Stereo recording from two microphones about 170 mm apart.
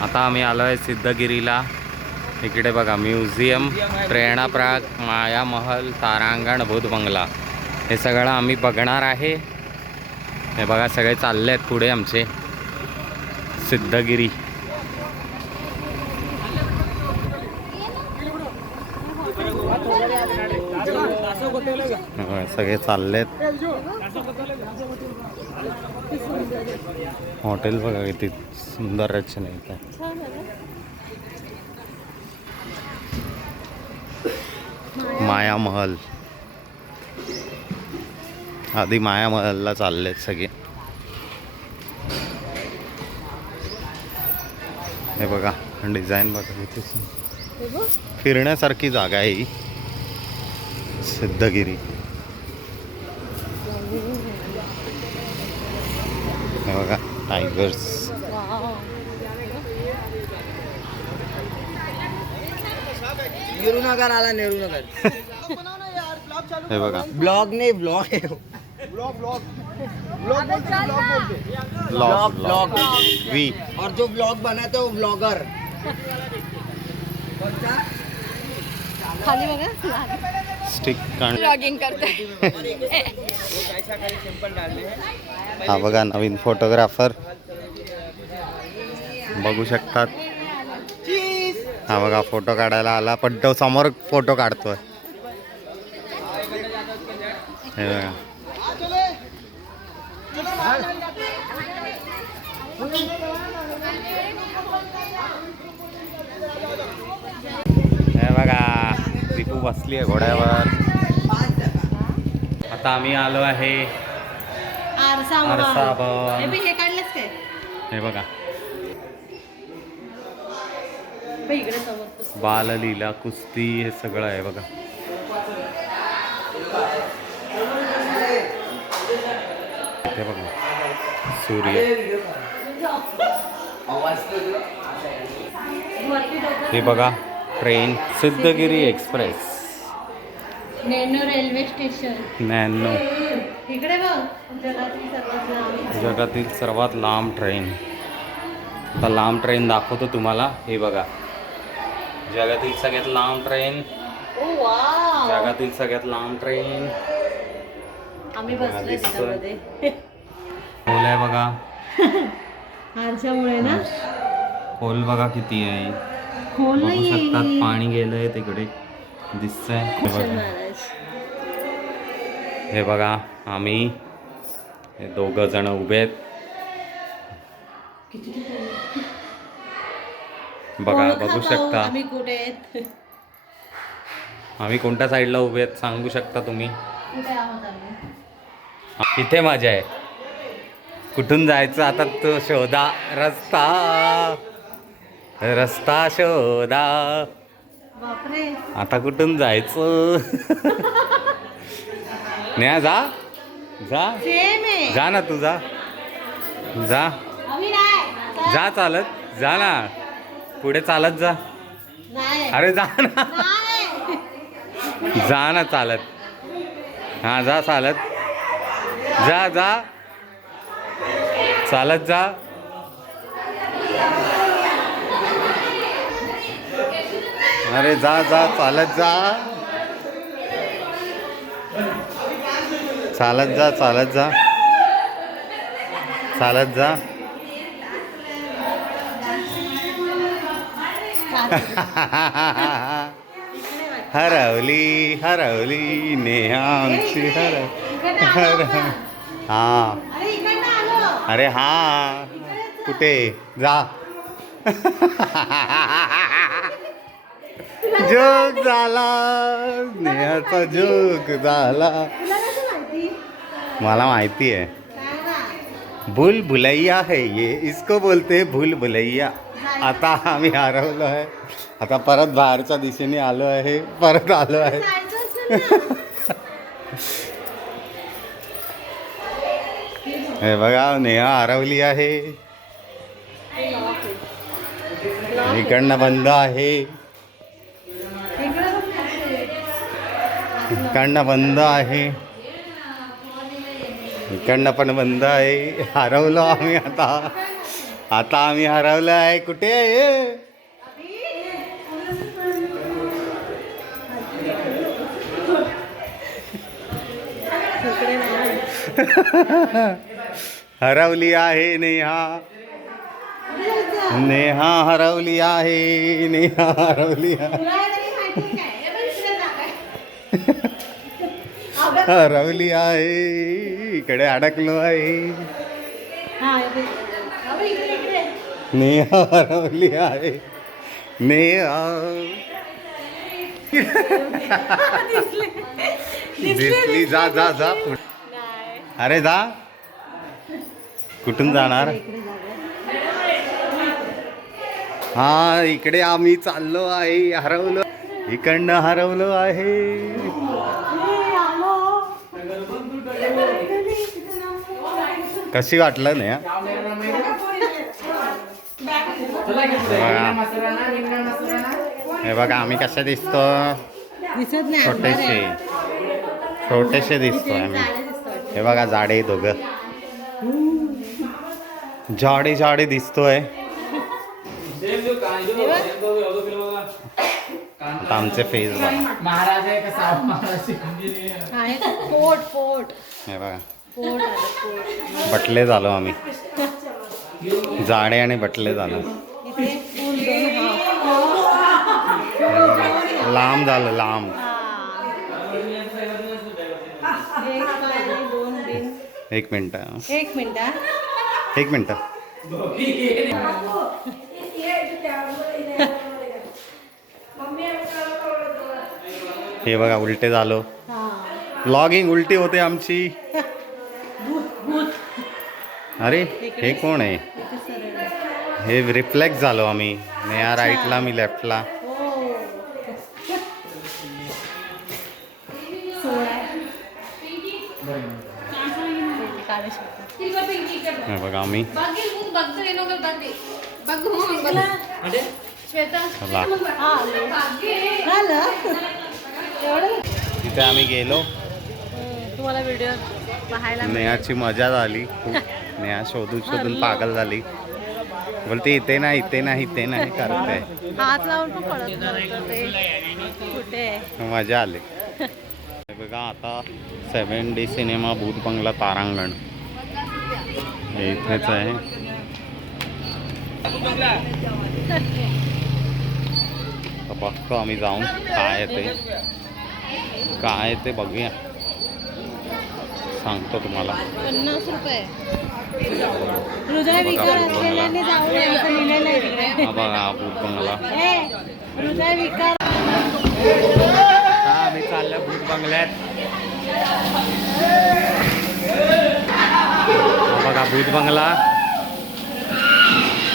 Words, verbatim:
आता आम्ही आलो आहे सिद्धगिरीला. इकडे बघा म्युझियम, प्रेरणा प्राग, माया महल, तारांगण, भूत बंगला हे सगळं आम्ही बघणार आहे. हे बघा सगळे चालले आहेत पुढे आमचे सिद्धगिरी. सगळे चाललेत. हॉटेल बघा किती सुंदर रचना आहे. माया महल, आधी माया महलला चाललेत सगळे. हे बघा डिझाईन बघा किती फिरण्यासारखी जागा आहे ही सिद्धगिरी. हे बघा टायगर्स. नेहरूनगर आला, नेहरूनगर. हे बघा ब्लॉग नाही ब्लॉग आहे. Blog blog blog blog blog we और जो ब्लॉग बनाते हो ब्लॉगर. खाली बघा स्टिक ब्लॉगिंग करते. हा बघा नवीन फोटोग्राफर बघू शकतात. हा बघा फोटो काढायला आला, पण तो समोर फोटो काढतोय. हे बघा हे बघा दीपू बसली आहे घोड्यावर. आता आम्ही आलो आहे आरसा भवन. हे बघा बाललीला, कुस्ती हे सगळं आहे बघा. हे बघा सूर्य. हे बघा train Siddhagiri express. Nano railway station. Nano इकडे बघ जगातील सर्वात लांब ट्रेन. आता लांब ट्रेन दाखवतो तुम्हाला. हे बघा जगातील सगळ्यात लांब ट्रेन. जगातील सगळ्यात लांब ट्रेन. आम्ही बसलोय त्यामध्ये. खोल बघा आरशामुळे ना. खोल बघा किती आहे. खोल बघू शकतात पाणी गेलंय तिकडे दिसतंय. हे बघा आम्ही हे दोघं जण उभे आहेत बघा. बघू शकता आम्ही कुठे आहेत. आम्ही कोणत्या साईडला उभे आहेत सांगू शकता तुम्ही. इथे मजा आहे. कुठून जायचं आता तो शोधा रस्ता. रस्ता शोधा. आता कुठून जायचं. न्या जा जा जा ना तू जा जा जा चालत जा ना पुढे चालत जा. अरे जा ना जा ना चालत. हा जा चालत जा जा चालत जा. अरे जा जा चालत जा चालत जा चालत जा चालत जा. हरवली हरवली नेहांची हर हर. हा अरे हा कुठे जा. जोग झाला, स्नेहाचा जोग झाला. मला माहिती आहे, भूल भुलैया है ये, इसको बोलते हैं भूल भुलैया. आता आम्ही हरवलो आहे, आता परत बाहेरच्या दिशेने आलो आहे, परत आलो आहे. हे बघा, नेहा हरवली आहे. इकडनं बंद आहे, इकडनं बंद आहे, इकडनं पण बंद आहे. हरवलो आम्ही आता, आता आम्ही हरवलो आहे. कुठे आहे? हरवली आहे नेहा, नेहा हरवली आहे, नेहा हरवली आहे, हरवली आहे. इकडे अडकलो आहे, नेहा हरवली आहे. नेहा दिसली, जा जा जा. अरे जा, कुठून जाणार? हा, इकडे आम्ही चाललो आहे. हरवलो, इकडनं हरवलो आहे. कशी वाटलं नाही? हे बघा, आम्ही कशा दिसतो? छोटेसे छोटेसे दिसतो आम्ही. हे बघा, जाडे दोघं, जाडे जाडे दिसतोय. आता आमचे फेस बघा. हे बघा, बटले झालो आम्ही, जाडे आणि बटले झालो. लांब झालं, लांब. एक मिनिट, एक मिनिट, एक मिनिट. हे बघा, उलटे झालो. व्लॉगिंग उलटी होते आमची. अरे हे कोण आहे? हे रिफ्लेक्ट झालो आम्ही. नेहा राईटला, मी लेफ्टला. बघा आम्ही तिथे आम्ही गेलो. तुम्हाला व्हिडिओ पाहायला नेहाची मजा झाली खूप. नेहा शोधून शोधून पागल झाली. बोलते इथे नाही, इथे नाही, इथे नाही करते. हात लावून पण पडत कुठे. मजा आली. बघा, आता सेवन डी सिनेमा भूत बंगला तारांगण हे इथेच आहे. बघतो आम्ही जाऊन काय आहे ते, काय ते बघूया, सांगतो तुम्हाला. पन्नास रुपये हृदयविकार असलेल्याने जाऊ नये असं लिहिलेलं आहे तिकडे. बघा, भूत बंगला. हृदयविकार. आम्ही चाललो भूत बंगल्यात. बघा, भूत बंगला.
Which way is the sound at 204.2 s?
50° left (ahead or behind).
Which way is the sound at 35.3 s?
5° left (ahead or behind).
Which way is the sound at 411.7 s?
10° left (ahead or behind).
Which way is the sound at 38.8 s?
10° left (ahead or behind).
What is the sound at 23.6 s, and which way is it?
Speech, 40° right (ahead or behind).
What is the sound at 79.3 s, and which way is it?
Speech, 55° left (ahead or behind).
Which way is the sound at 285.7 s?
25° left (ahead or behind).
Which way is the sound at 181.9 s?
70° left (ahead or behind).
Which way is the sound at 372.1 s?
5° left (ahead or behind).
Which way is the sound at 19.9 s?
50° right (ahead or behind).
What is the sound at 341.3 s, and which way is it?
Speech, 10° left (ahead or behind).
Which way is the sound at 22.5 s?
15° left (ahead or behind).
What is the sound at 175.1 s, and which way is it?
Speech, 5° right (ahead or behind).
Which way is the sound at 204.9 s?
25° left (ahead or behind).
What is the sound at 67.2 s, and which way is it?
Speech, 55° left (ahead or behind).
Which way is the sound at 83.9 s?
80° left.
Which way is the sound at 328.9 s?
40° left (ahead or behind).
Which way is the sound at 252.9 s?
20° left (ahead or behind).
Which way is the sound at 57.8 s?
15° right (ahead or behind).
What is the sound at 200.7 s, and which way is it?
Laughter, 35° right (ahead or behind).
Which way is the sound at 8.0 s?
15° left (ahead or behind).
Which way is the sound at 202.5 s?
25° left (ahead or behind).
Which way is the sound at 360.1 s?
10° left (ahead or behind).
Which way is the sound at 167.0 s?
Centre (ahead or behind).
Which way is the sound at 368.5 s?
20° left (ahead or behind).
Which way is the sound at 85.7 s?
Centre (ahead or behind).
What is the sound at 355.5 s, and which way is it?
Speech, 15° left (ahead or behind).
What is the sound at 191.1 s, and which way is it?
A man's voice, 15° left (ahead or behind).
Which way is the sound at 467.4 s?
5° left (ahead or behind).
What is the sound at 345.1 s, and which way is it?
Speech, 20° left (ahead or behind).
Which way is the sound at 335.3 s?
30° left (ahead or behind).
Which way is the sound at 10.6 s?
10° left (ahead or behind).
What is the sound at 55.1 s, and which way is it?
Vehicle, 60° left (ahead or behind).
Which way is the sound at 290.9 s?
25° left (ahead or behind).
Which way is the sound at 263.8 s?
25° left (ahead or behind).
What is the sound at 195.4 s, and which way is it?
A man's voice, 10° left (ahead or behind).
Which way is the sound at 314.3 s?
5° left (ahead or behind).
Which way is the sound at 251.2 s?
10° left (ahead or behind).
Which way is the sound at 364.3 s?
60° left (ahead or behind).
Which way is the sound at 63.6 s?
90° left.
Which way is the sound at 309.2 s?
35° left (ahead or behind).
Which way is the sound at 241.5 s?
25° left (ahead or behind).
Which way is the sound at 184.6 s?
5° right (ahead or behind).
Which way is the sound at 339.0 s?
Centre (ahead or behind).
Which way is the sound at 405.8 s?
80° left.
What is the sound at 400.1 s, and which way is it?
Speech, 45° left (ahead or behind).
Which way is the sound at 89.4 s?
5° left (ahead or behind).